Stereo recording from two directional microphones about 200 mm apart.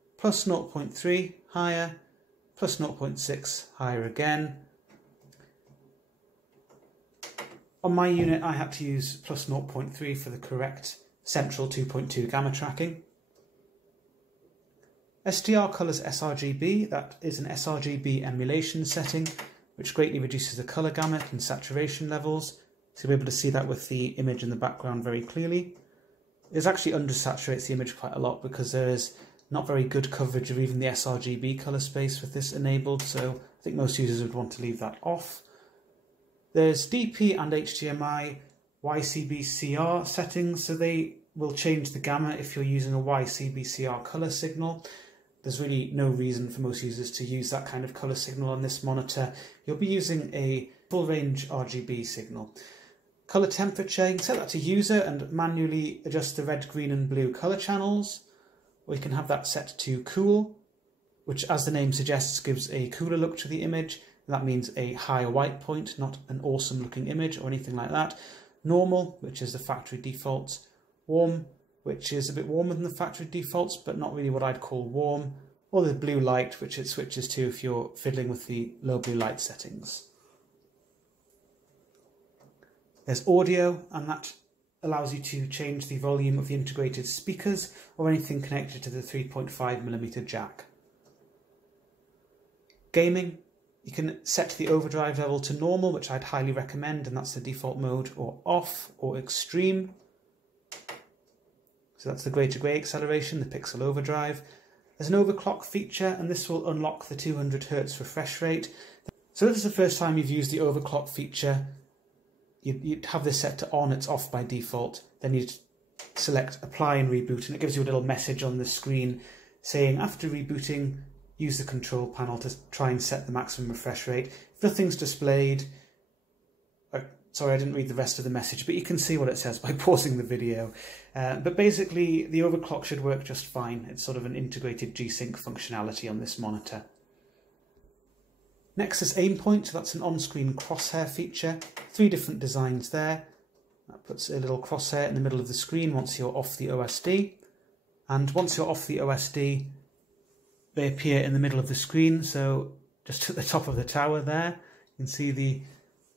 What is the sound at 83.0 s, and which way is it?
Speech, 15° right (ahead or behind).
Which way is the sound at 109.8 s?
15° right (ahead or behind).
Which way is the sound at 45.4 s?
20° right (ahead or behind).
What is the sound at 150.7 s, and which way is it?
Speech, centre (ahead or behind).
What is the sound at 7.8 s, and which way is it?
Speech, 10° right (ahead or behind).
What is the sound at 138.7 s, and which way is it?
Speech, 15° right (ahead or behind).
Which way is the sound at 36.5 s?
20° right (ahead or behind).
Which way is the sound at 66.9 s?
25° right (ahead or behind).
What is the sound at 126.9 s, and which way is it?
Speech, 15° right (ahead or behind).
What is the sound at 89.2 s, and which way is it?
Speech, 10° right (ahead or behind).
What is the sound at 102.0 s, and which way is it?
Speech, 15° right (ahead or behind).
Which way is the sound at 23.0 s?
15° right (ahead or behind).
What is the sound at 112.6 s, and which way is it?
Speech, 20° right (ahead or behind).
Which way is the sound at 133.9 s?
5° right (ahead or behind).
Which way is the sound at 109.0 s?
5° left (ahead or behind).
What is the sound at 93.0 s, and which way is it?
Speech, 15° right (ahead or behind).